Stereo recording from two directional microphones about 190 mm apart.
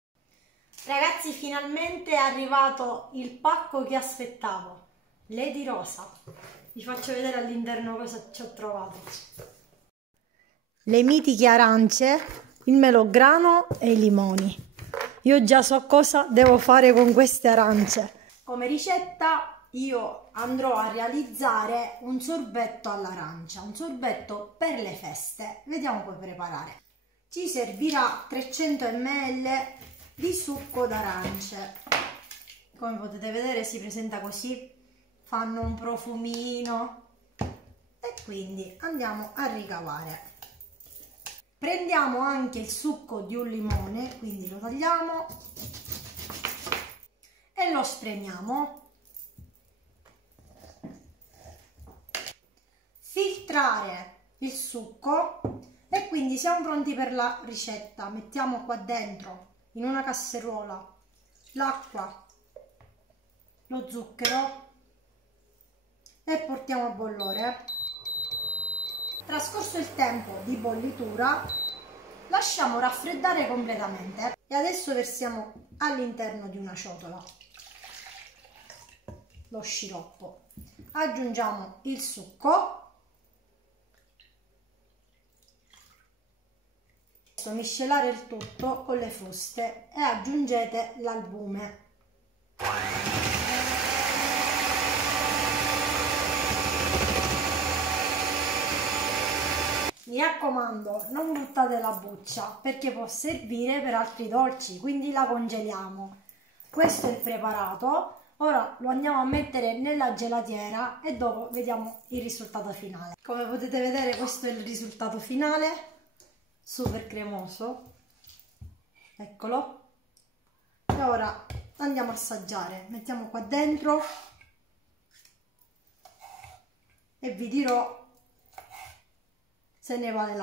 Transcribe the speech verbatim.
Ragazzi, finalmente è arrivato il pacco che aspettavo, Lady Rosa. Vi faccio vedere all'interno cosa ci ho trovato. Le mitiche arance, il melograno e i limoni. Io già so cosa devo fare con queste arance. Come ricetta io andrò a realizzare un sorbetto all'arancia, un sorbetto per le feste. Vediamo come preparare. Ci servirà trecento millilitri di succo d'arance. Come potete vedere si presenta così, fanno un profumino e quindi andiamo a ricavare. Prendiamo anche il succo di un limone, quindi lo tagliamo e lo spremiamo. Filtrare il succo e quindi siamo pronti per la ricetta. Mettiamo qua dentro in una casseruola l'acqua, lo zucchero e portiamo a bollore. Trascorso il tempo di bollitura lasciamo raffreddare completamente e adesso versiamo all'interno di una ciotola lo sciroppo, aggiungiamo il succo, miscelare il tutto con le fruste e aggiungete l'albume. Mi raccomando, non buttate la buccia perché può servire per altri dolci, quindi la congeliamo. Questo è il preparato, ora lo andiamo a mettere nella gelatiera e dopo vediamo il risultato finale. Come potete vedere questo è il risultato finale. Super cremoso, eccolo. E ora andiamo a assaggiare, mettiamo qua dentro e vi dirò se ne vale la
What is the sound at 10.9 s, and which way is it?
Speech, 40° right (ahead or behind).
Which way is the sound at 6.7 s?
10° left (ahead or behind).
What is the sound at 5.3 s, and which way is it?
Speech, 10° left (ahead or behind).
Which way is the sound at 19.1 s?
15° left (ahead or behind).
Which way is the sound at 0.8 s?
10° left (ahead or behind).